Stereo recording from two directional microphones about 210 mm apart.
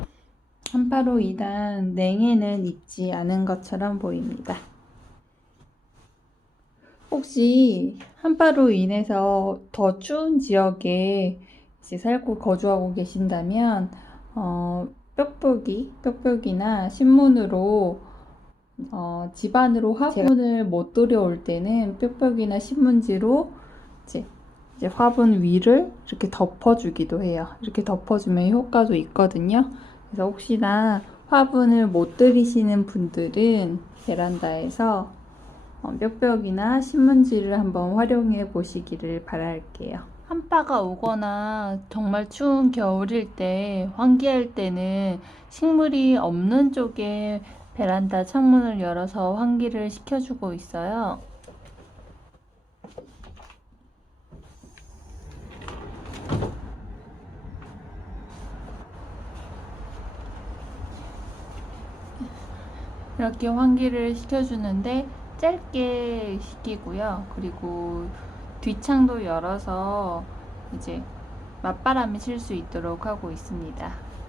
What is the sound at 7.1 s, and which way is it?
Speech, 15° left (ahead or behind).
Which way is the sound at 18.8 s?
20° left (ahead or behind).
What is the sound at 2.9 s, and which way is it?
Speech, 20° left (ahead or behind).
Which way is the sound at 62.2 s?
Centre (ahead or behind).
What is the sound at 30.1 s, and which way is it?
Speech, 10° left (ahead or behind).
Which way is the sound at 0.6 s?
5° left (ahead or behind).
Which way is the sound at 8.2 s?
Centre (ahead or behind).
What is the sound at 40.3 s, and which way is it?
A woman's voice, 5° right (ahead or behind).